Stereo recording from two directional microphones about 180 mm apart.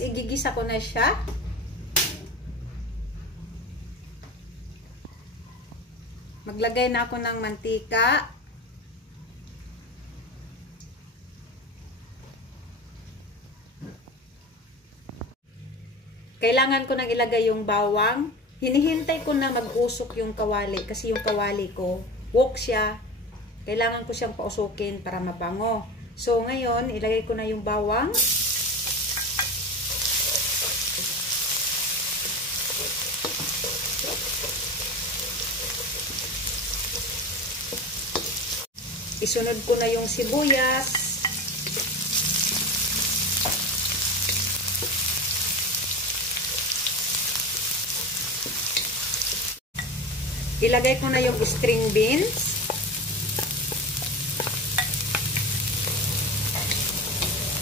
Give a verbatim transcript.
igigisa ko na siya. Maglagay na ako ng mantika. Kailangan ko nang ilagay yung bawang. Hinihintay ko na mag-usok yung kawali kasi yung kawali ko, wok siya. Kailangan ko siyang pausukin para mabango. So ngayon, ilagay ko na yung bawang. Isunod ko na yung sibuyas. Ilagay ko na yung string beans.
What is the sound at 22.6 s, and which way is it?
A woman's voice, 65° left (ahead or behind).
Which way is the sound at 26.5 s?
65° left (ahead or behind).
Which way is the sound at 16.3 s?
65° left (ahead or behind).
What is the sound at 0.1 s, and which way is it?
A woman's voice, 70° left (ahead or behind).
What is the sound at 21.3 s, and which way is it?
A woman's voice, 65° left (ahead or behind).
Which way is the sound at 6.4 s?
70° left (ahead or behind).